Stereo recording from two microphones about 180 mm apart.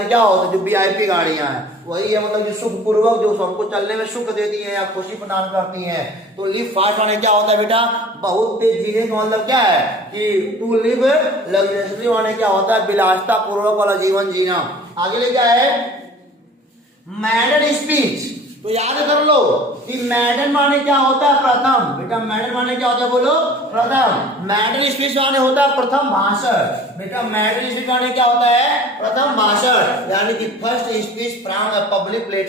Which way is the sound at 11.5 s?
Centre (ahead or behind).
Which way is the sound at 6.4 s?
30° right (ahead or behind).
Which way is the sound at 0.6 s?
15° right (ahead or behind).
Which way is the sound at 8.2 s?
15° right (ahead or behind).